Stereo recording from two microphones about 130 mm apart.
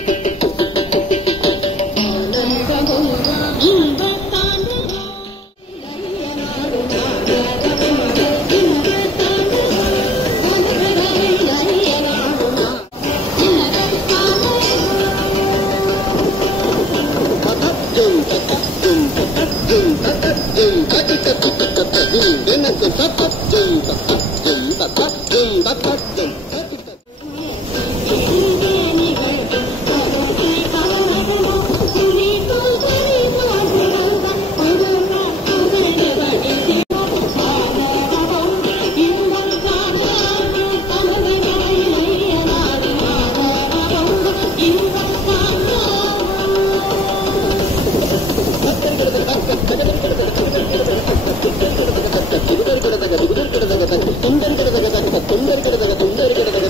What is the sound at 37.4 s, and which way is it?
Bird, 45° left (ahead or behind).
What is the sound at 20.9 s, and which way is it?
Music, 35° left (ahead or behind).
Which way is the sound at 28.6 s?
40° left (ahead or behind).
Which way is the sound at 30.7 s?
35° left (ahead or behind).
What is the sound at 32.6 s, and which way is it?
Music, 40° left (ahead or behind).